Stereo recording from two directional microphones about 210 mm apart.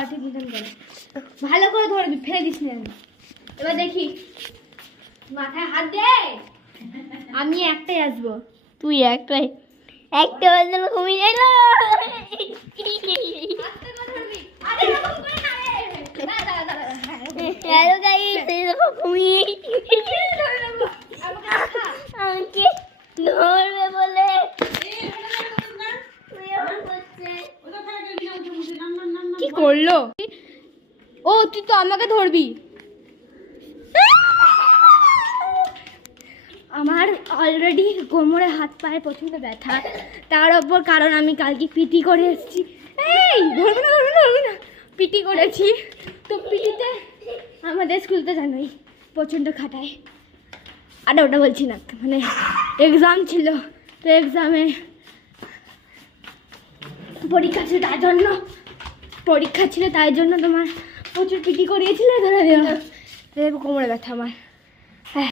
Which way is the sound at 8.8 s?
5° left (ahead or behind).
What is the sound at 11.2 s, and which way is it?
Baby cry, 10° right (ahead or behind).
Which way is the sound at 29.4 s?
5° left (ahead or behind).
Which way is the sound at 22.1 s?
10° left (ahead or behind).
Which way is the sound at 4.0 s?
45° left (ahead or behind).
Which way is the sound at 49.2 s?
40° left (ahead or behind).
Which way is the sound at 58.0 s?
30° left (ahead or behind).